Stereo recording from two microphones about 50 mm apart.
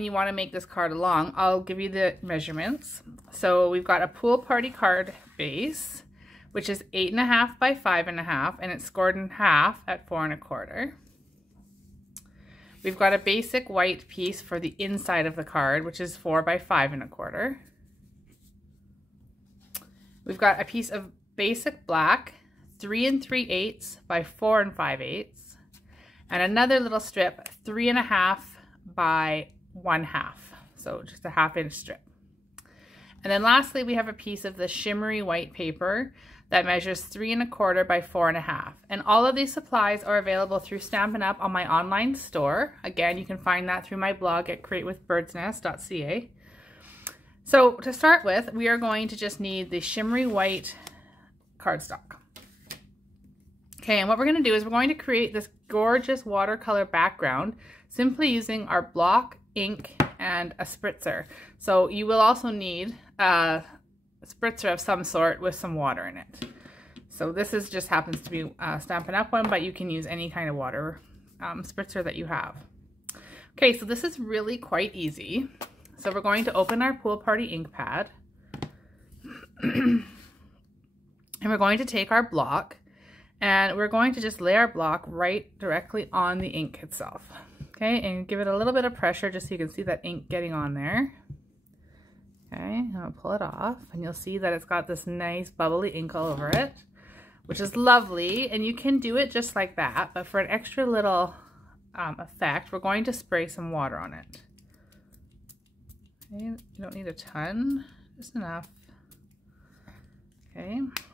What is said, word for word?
You want to make this card long, I'll give you the measurements. So we've got a pool party card base, which is eight and a half by five and a half, and it's scored in half at four and a quarter. We've got a basic white piece for the inside of the card, which is four by five and a quarter. We've got a piece of basic black, three and three eighths by four and five eighths, and another little strip, three and a half by one half, so just a half inch strip. And then lastly, we have a piece of the shimmery white paper that measures three and a quarter by four and a half. And all of these supplies are available through Stampin' Up! On my online store. Again, you can find that through my blog at create with birds nest dot c a. So to start with, we are going to just need the shimmery white cardstock. Okay, and what we're going to do is we're going to create this gorgeous watercolor background simply using our block, ink, and a spritzer. So you will also need a spritzer of some sort with some water in it. So this is just happens to be a Stampin' Up! One, but you can use any kind of water um, spritzer that you have. Okay, so this is really quite easy. So we're going to open our Pool Party ink pad. And we're going to take our block and we're going to just lay our block right directly on the ink itself. Okay, and give it a little bit of pressure just so you can see that ink getting on there. Okay, I'll pull it off and you'll see that it's got this nice bubbly ink all over it, which is lovely. And you can do it just like that, but for an extra little um, effect, we're going to spray some water on it. Okay, you don't need a ton, just enough. Okay,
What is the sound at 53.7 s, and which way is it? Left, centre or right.
Speech, centre.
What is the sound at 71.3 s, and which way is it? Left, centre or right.
Speech, centre.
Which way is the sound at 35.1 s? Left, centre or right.
Centre.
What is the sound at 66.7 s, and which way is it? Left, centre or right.
Speech, right.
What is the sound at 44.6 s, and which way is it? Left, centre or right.
A woman's voice, right.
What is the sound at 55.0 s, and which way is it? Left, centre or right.
Speech, right.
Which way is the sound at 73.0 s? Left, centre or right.
Right.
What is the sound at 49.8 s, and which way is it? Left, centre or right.
Speech, right.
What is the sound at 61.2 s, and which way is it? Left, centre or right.
Speech, right.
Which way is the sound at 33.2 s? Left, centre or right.
Centre.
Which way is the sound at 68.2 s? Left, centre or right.
Right.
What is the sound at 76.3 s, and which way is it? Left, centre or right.
Speech, right.